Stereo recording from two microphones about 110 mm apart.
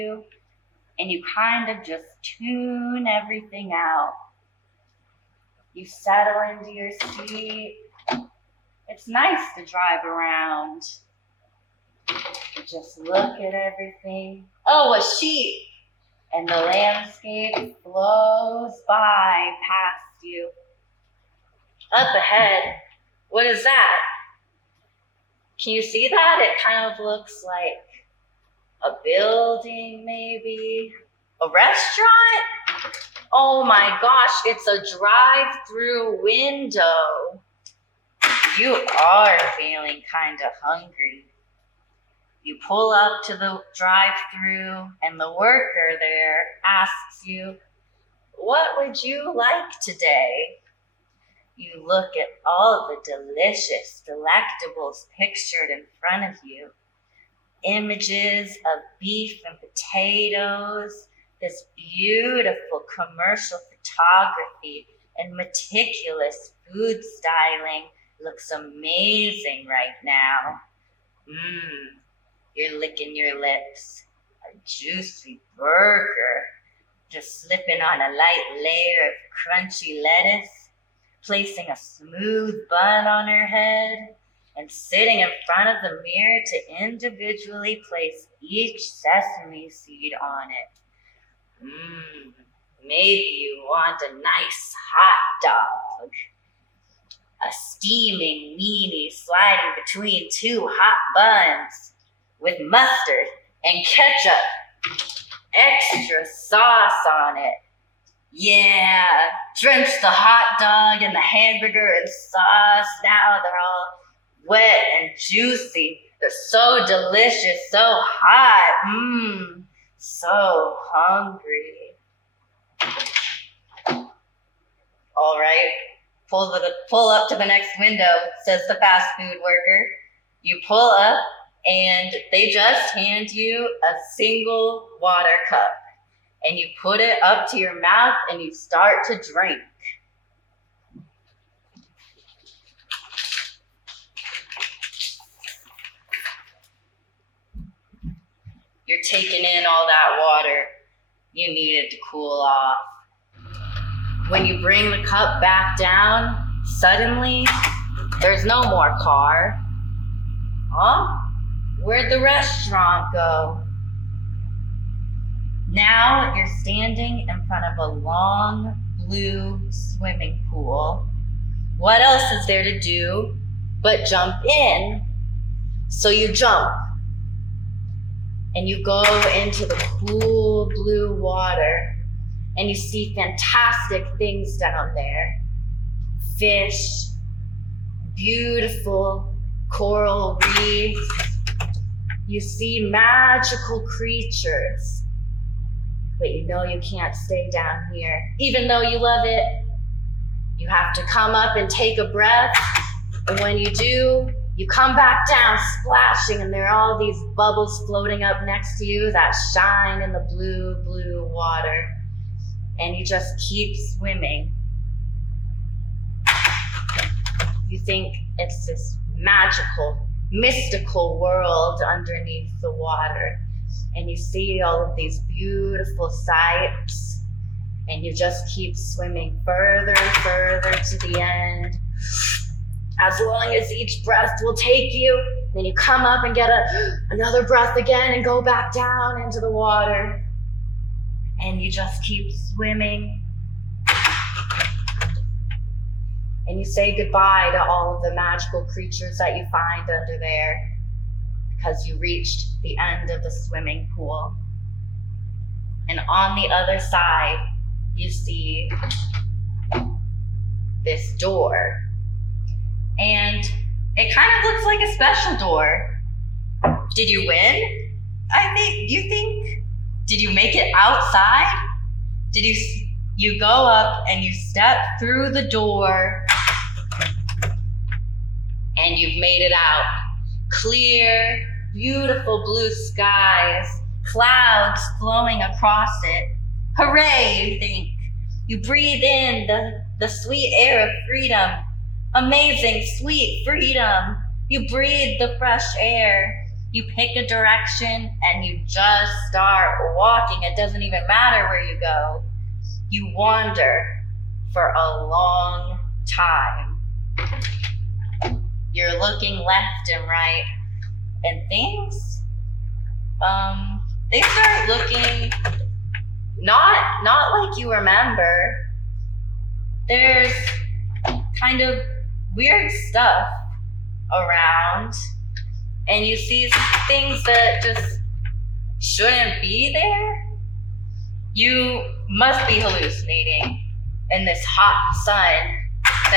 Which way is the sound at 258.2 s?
20° left (ahead or behind).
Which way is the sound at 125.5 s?
15° left (ahead or behind).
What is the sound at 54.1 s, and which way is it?
Speech, 25° left (ahead or behind).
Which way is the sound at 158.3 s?
15° left (ahead or behind).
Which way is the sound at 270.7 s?
15° left (ahead or behind).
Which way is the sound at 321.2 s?
15° left (ahead or behind).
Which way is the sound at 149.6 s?
35° left (ahead or behind).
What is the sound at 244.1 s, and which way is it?
Cap gun, 25° left (ahead or behind).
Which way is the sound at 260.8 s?
15° left (ahead or behind).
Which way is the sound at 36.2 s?
35° left (ahead or behind).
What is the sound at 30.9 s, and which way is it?
Speech, 20° left (ahead or behind).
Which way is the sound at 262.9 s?
20° left (ahead or behind).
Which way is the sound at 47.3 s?
25° left (ahead or behind).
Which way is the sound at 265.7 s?
20° left (ahead or behind).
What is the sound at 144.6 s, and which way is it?
Bathtub, 25° left (ahead or behind).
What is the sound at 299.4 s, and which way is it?
A woman's voice, 25° left (ahead or behind).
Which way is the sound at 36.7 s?
25° left (ahead or behind).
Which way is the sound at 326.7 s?
20° left (ahead or behind).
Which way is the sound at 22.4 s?
20° left (ahead or behind).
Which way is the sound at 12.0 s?
20° left (ahead or behind).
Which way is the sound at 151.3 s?
15° left (ahead or behind).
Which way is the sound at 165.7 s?
20° left (ahead or behind).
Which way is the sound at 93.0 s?
35° left (ahead or behind).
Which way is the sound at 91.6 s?
25° left (ahead or behind).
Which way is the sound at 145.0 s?
15° left (ahead or behind).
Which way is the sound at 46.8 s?
15° left (ahead or behind).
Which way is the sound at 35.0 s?
30° left (ahead or behind).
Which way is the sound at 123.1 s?
25° left (ahead or behind).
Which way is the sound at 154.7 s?
15° left (ahead or behind).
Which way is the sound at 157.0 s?
35° left (ahead or behind).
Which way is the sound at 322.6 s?
10° left (ahead or behind).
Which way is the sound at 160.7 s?
20° left (ahead or behind).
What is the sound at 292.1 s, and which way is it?
A man's voice, 20° left (ahead or behind).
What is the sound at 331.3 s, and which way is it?
A woman's voice, 15° left (ahead or behind).